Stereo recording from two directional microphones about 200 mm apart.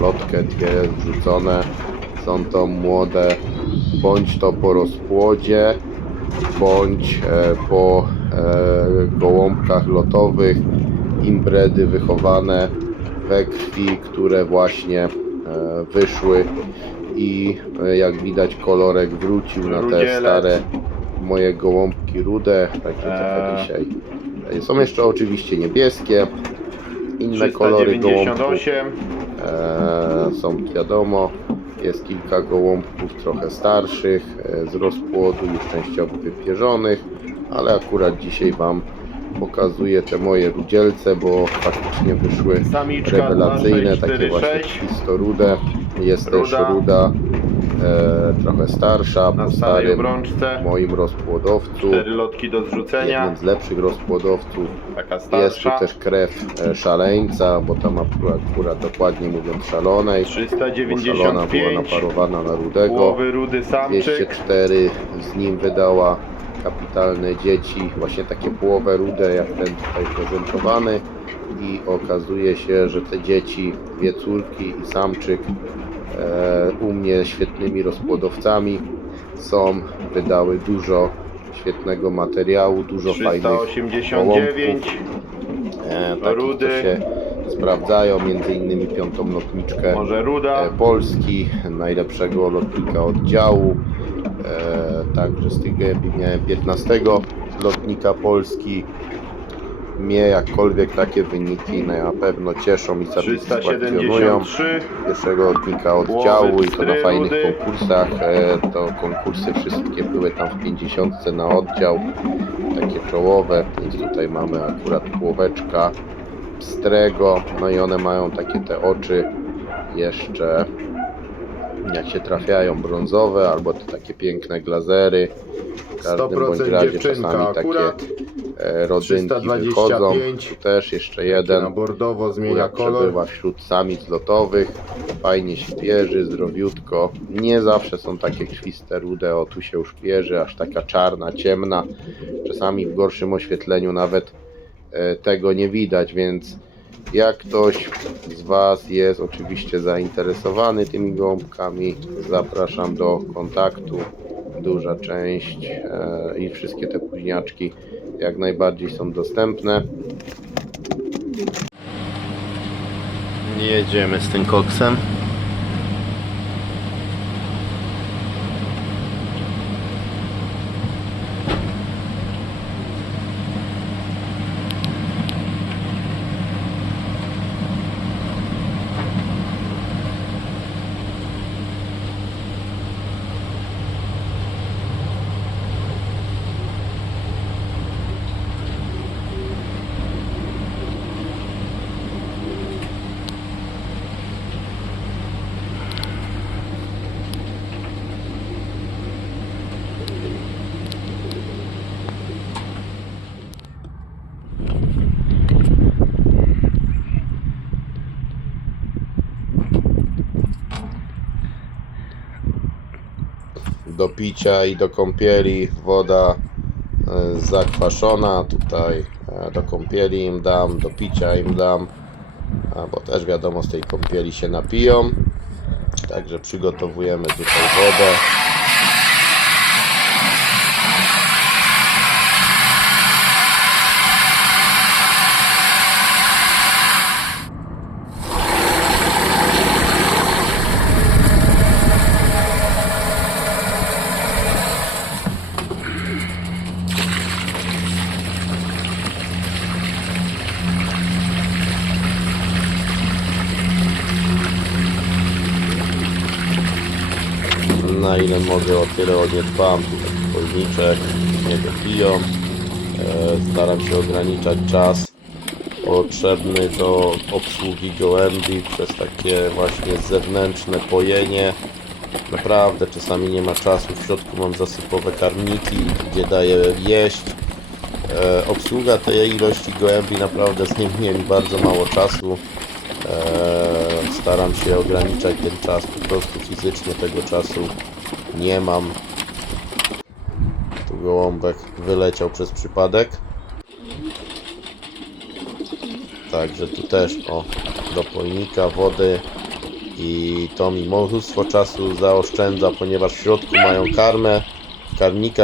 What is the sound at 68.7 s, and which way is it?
Speech, 15° right (ahead or behind).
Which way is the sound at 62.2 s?
20° right (ahead or behind).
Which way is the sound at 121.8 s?
20° right (ahead or behind).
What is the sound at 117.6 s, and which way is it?
Speech, 20° right (ahead or behind).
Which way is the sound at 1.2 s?
15° right (ahead or behind).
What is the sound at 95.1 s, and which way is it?
Speech, 15° right (ahead or behind).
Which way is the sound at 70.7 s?
20° right (ahead or behind).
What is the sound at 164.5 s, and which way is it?
Speech, 15° right (ahead or behind).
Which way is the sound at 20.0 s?
5° right (ahead or behind).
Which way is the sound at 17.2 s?
20° right (ahead or behind).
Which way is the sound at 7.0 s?
15° right (ahead or behind).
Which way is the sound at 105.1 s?
20° right (ahead or behind).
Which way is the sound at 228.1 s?
Centre (ahead or behind).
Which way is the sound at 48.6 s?
20° right (ahead or behind).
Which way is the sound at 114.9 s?
20° right (ahead or behind).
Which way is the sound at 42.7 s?
5° right (ahead or behind).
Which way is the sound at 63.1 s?
5° right (ahead or behind).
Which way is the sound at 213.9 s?
25° left (ahead or behind).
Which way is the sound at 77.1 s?
15° right (ahead or behind).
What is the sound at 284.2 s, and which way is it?
Speech, 20° left (ahead or behind).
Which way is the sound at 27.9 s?
5° right (ahead or behind).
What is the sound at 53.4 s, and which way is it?
Speech, 20° right (ahead or behind).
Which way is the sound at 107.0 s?
20° right (ahead or behind).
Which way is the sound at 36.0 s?
20° right (ahead or behind).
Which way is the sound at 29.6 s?
20° right (ahead or behind).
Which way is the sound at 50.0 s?
5° right (ahead or behind).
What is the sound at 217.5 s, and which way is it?
Speech, 25° left (ahead or behind).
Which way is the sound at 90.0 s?
5° right (ahead or behind).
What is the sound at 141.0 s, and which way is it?
Speech, 15° right (ahead or behind).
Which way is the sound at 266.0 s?
25° left (ahead or behind).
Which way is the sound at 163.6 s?
15° right (ahead or behind).